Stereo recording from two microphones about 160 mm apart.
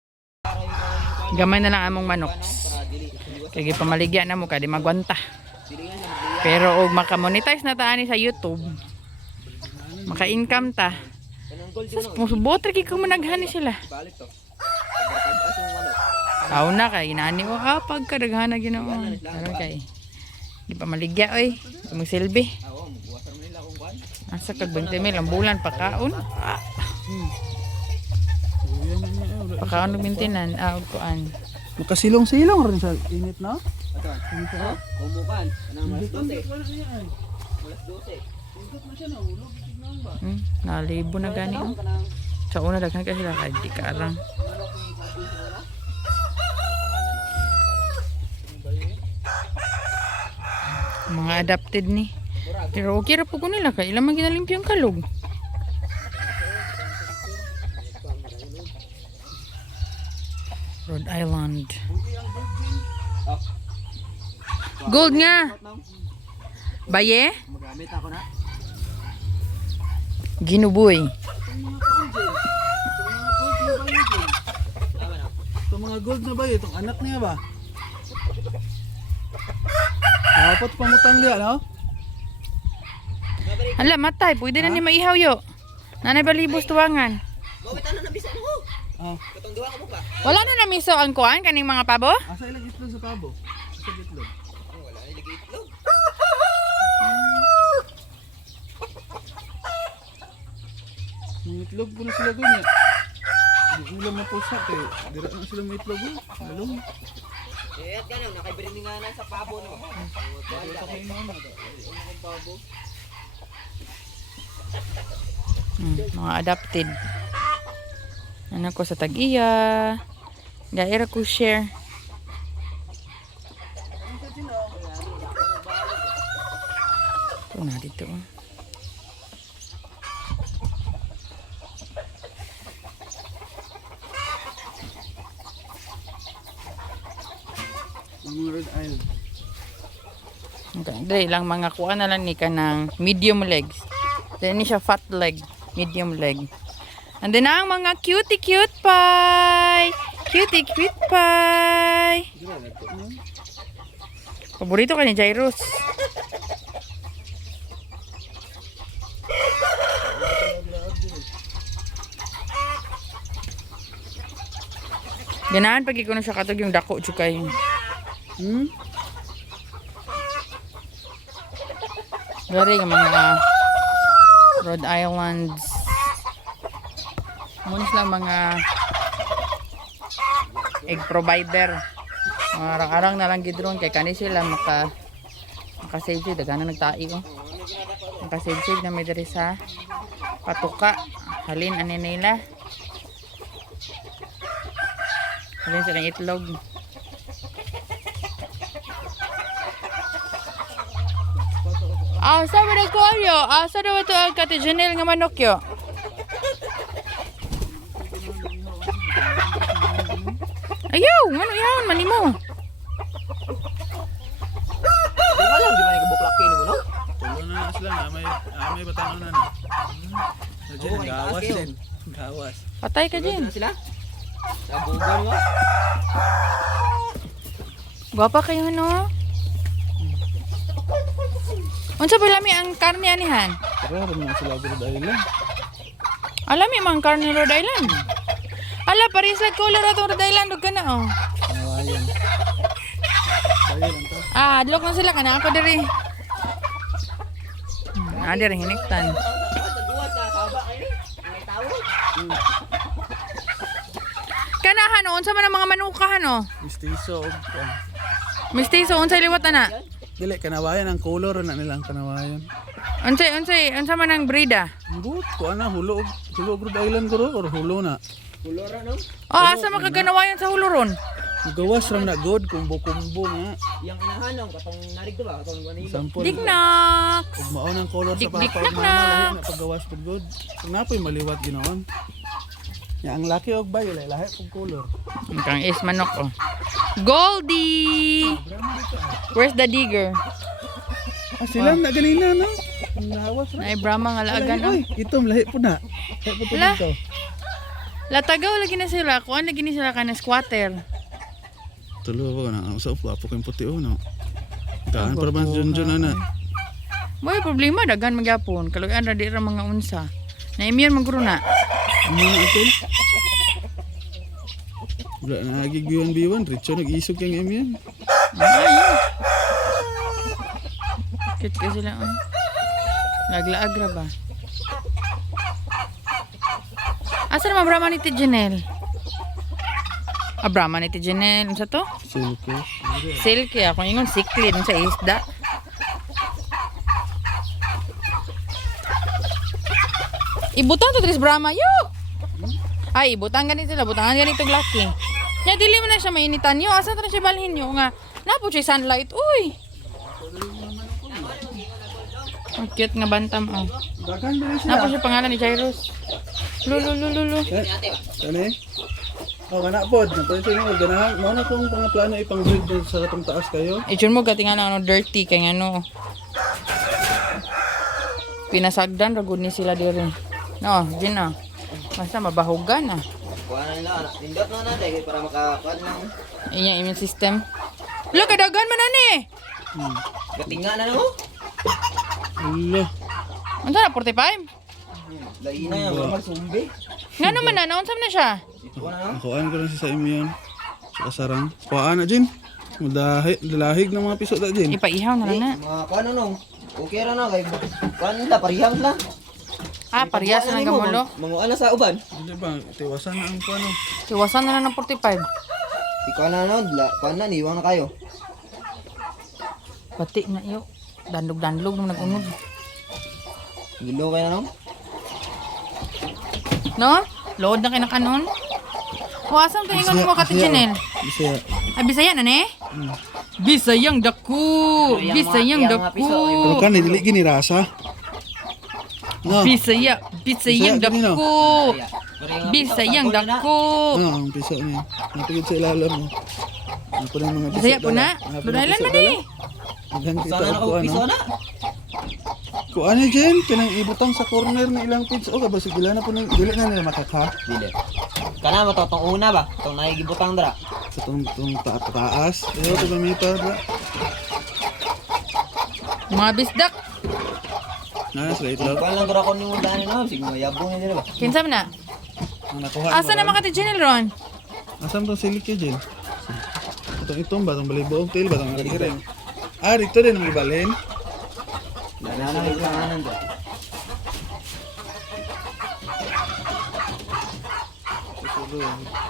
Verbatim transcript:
Gamay na lang among manok. Kaya pamaligyan na mo ka, di magwanta. Pero og maka-monetize na taani sa YouTube, maka-income ta. Botre kay kung managhani sila. Aw na kay inani o ha pagkadaghana Ginoo. Karon kay di pa maligya oy, imong silbi. Asa kag twenty mil ang bulan pakaon. Ah. Pakaon og maintenance ah og kuan. Makasilong-silong rin sa init na. Ato. Kumukan anang alas twelve. alas twelve. Indot na siya na ulog tignan ba. Hmm, nalibo na gani oh. Sa una daghan ka sila kay di karang. Mga adapted ni. Pero okay ra po ko nila kay ilang man ginalimpyo ang kalog. Rhode Island. Gold nga. Baye? Magamit ako na. Ginuboy. Ito mga gold na baye, itong anak niya ba? Dapat pamutang niya, no? Hala, matay. Pwede na ni maihaw yo. Nanay balibos tuwangan. Bawit ano na bisan mo? Ah. Katong duwa ka mo ba? Wala na na miso ang kuan kaning mga pabo? Asa ilang itlog sa pabo? Sa itlog. Oh, wala ilang itlog. Hmm. Itlog po na sila doon. Ulam na po sa kay dira na sila may itlog. Lalong. Eh, at ganyan, nakaibirin nga na sa pabo, no? Pabo sa kayo mga mga pabo. Hmm, mga adapted. Ano ko sa tag-iya. Gaira ko share. Ito na dito. Rhode Island. Okay, dahil lang mga kuha na lang ni ka ng medium legs. Then ni siya fat leg, medium leg. And then ang mga cutie cute pie. Cutie cute pie. Paborito ka ni Jairus. Ganahan pag ikuno siya katog yung dako chukay. Hmm? Gari yung mga Rhode Islands. Munis lang mga egg provider. Arang-arang na lang gidron kay kani sila maka maka-save dagana nagtai oh. Maka-save na may diri sa patuka. Halin ani nila. Halin sila itlog. Ah, sabi na ko yo. Ah, sa daw to ang Kati Janelle nga manok yo. Ayaw, ano yan? Mani mo. Di ba lang, di ba nagbuklaki ni mo, no? Tulo na sila na, may, ah, may batang na na. Sa dyan, gawas din. Gawas. Patay ka dyan. Sila? Sa bugan mo? Gwapa kayo, no? Unsa ba lami ang karne anihan? Pero rin nga sila Rhode Island. Alami mang karne Rhode Island. Ala, paris lang color atong Rhode Island. Huwag ka na, oh. Nawayan. Bayan lang to. Ah, adlok na sila ka na. Ako diri. Hmm, ah, diri, hiniktan. May tao. Hmm. Kanahan o, unsa man ang mga manukahan o? Mistiso. Mistiso, unsa liwat na? Dili, kanawayan ang color na nilang kanawayan. Unsay, unsay, unsa man ang breed ah? Good, ko ana hulo, hulo Rhode Island guro or hulo na. Hulo ra no? Oh, asa makaganawayan sa hulo ron? Gawas ram na god kumbo-kumbo nga. Yang inahanong katong narig ba katong ganito. Dignax. Ug mao nang color sa papa na paggawas pud god. Napoy maliwat ginaon. Ya ang laki og bayo lahi pug color. Kang is manok oh. Goldie. Where's the digger? Ah, sila na ganina no. Nahawas ra. Ay Brahma nga laagan no. Itom lahi pud na. Lahi pud dito. Latagaw lagi na sila. Kuan lagi ni sila kana squatter. Tulo ba na sa upo kay puti oh no. Daan para man junjun ana. May problema daghan magyapon. Kalugan ra di ra mga unsa. Na immune man guro na. Immune itil. Wala na agi biwan-biwan, richo nag-isog kang immune. Ay. Kit ka sila on. Naglaag ra ba? Asa naman Brahma ni Tijanel? Ah, Brahma ni Tijanel. Ano sa to? Silky. Silky. Ako ingon siklin sa isda. Ibutang to Tris Brahma. Yo! Ay, ibutang ganito sila. Butangan ganito laki. Nya, dili mo na siya mainitan. Yo, asa to na siya balhin nyo nga. Napo siya sunlight. Uy! Ang cute nga bantam. Oh. Napo siya pangalan ni Jairus. Lulu, lulu, lulu. Kani? Oh, kana pod. Napoy sa inyo. Ganahan. Mo na kung mga plano ipang-breed sa katong taas kayo. Ichun mo, gati nga na ano, dirty. Kaya ano. Pinasagdan. Ragod ni sila diri. No, din na. Basta mabahugan na. Kuha na nila. Pindot na natin para makakuan lang. Iyan, immune system. Wala, kadagan man na ni. Hmm. Gatinga na mo? Wala. Ano na, forty-five? Lahi na yan, mga sumbi. Nga naman na, naonsam na siya. Kuhaan ko lang siya sa immune. Sa kasarang. Kuhaan na, Jin. Dalahig ng mga piso na, Jin. Ipaihaw na lang na. Mga kuhaan na nung. Okay ra na, kay kuhaan nila, pariham na. Ah, parehas na ng gamulo. Manguan na sa uban. Hindi ba, tiwasan na ang kuano. Tiwasan na lang ng forty-five. Ikaw na no, kuan na, niwang na kayo. Pati na iyo. Dandog-dandog nung nag-unod. Gilo kayo na no? No? Load na kayo na kanon? Huwasang tingingan mo kati Janel. Bisaya. Ay, Bisaya na ne? Hmm. Bisayang daku. Bisayang daku. Pero kan, hindi ginirasa. No. Bisaya, Bisayang dako. Bisayang dako. Ah, ang piso niya. Napigit sa ilalim mo. Ako na mga Bisaya po na. Lunalan man eh. Sana ako piso na. Kung ano dyan, pinang ibutang sa corner na ilang pits. O, kabasig gila na po na. Dili na nila makakha. Dili. Kana mo itong una ba? Itong naigibutang dra. Itong taas. Ayaw ito gamitar dra. Mga bisdak. Na, sila itlog. Kuhaan lang dura ko ni Mundani na. Sige, mayabong nila ba? Kinsam na? Asa na makati Janel ron? Asam itong silky Jen? Itong itong ba? Itong balibuong tail ba? Itong nagkireng. Ah, rito din ang ibalhin. Nananang ilanganan doon. Ito doon.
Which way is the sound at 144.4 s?
15° left (ahead or behind).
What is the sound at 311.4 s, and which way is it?
Chicken, 45° left (ahead or behind).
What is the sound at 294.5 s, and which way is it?
Speech, 90° left.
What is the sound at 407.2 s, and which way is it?
Speech, 65° right (ahead or behind).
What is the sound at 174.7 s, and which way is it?
Fowl, 25° left (ahead or behind).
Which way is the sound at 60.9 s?
10° left (ahead or behind).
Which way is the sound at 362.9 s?
40° right (ahead or behind).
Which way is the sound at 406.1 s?
65° right (ahead or behind).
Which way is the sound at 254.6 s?
25° left (ahead or behind).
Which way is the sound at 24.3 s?
10° left (ahead or behind).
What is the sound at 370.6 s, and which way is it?
Speech, 20° left (ahead or behind).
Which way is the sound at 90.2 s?
25° left (ahead or behind).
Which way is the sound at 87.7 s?
90° left.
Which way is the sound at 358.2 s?
45° right (ahead or behind).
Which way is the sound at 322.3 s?
90° left.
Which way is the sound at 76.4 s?
30° left (ahead or behind).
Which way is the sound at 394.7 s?
5° left (ahead or behind).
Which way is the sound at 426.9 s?
55° left (ahead or behind).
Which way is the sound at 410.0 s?
30° left (ahead or behind).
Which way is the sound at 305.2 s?
35° left (ahead or behind).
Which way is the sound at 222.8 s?
15° left (ahead or behind).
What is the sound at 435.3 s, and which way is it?
Speech, 50° left (ahead or behind).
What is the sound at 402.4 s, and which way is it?
Speech, 30° left (ahead or behind).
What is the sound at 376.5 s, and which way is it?
Speech, 35° left (ahead or behind).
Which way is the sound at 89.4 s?
90° left.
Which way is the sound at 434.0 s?
65° left (ahead or behind).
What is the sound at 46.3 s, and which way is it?
Crowing, 50° left (ahead or behind).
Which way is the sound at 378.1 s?
15° left (ahead or behind).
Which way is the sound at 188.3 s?
30° right (ahead or behind).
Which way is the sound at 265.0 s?
20° right (ahead or behind).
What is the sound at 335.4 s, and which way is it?
Chicken, 60° left (ahead or behind).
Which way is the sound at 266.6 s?
20° right (ahead or behind).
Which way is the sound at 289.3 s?
10° right (ahead or behind).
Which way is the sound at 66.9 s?
20° left (ahead or behind).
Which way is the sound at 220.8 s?
40° left (ahead or behind).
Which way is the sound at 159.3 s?
90° left.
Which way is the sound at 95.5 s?
60° left (ahead or behind).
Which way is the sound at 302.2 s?
55° left (ahead or behind).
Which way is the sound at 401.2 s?
55° right (ahead or behind).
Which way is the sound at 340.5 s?
35° left (ahead or behind).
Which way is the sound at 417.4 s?
5° left (ahead or behind).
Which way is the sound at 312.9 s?
40° right (ahead or behind).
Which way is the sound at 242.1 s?
80° left.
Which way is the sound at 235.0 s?
80° left.